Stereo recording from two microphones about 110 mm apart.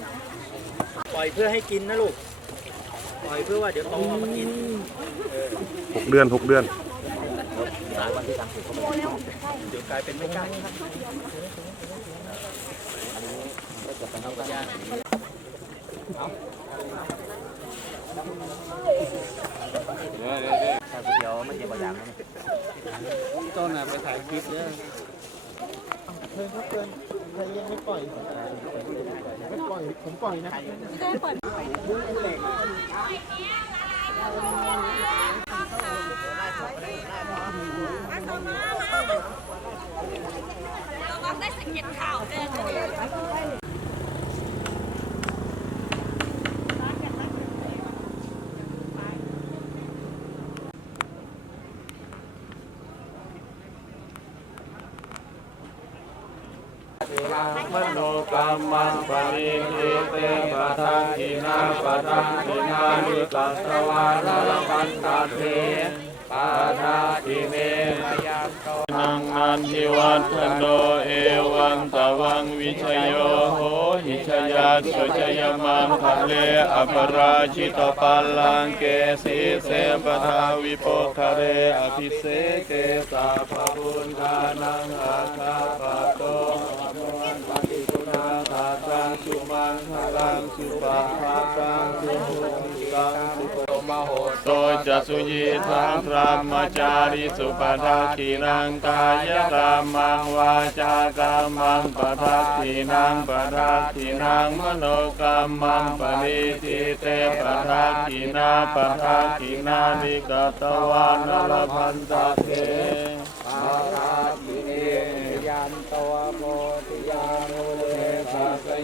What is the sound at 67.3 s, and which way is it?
Mantra, 5° left (ahead or behind).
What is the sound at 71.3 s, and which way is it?
Mantra, 5° left (ahead or behind).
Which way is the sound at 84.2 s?
45° left (ahead or behind).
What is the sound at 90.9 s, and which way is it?
Mantra, 40° left (ahead or behind).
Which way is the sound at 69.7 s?
10° left (ahead or behind).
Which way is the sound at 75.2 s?
5° left (ahead or behind).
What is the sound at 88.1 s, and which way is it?
Mantra, 40° left (ahead or behind).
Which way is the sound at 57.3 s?
30° left (ahead or behind).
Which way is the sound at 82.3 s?
40° left (ahead or behind).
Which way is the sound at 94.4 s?
5° left (ahead or behind).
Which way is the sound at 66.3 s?
10° left (ahead or behind).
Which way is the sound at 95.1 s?
Centre (ahead or behind).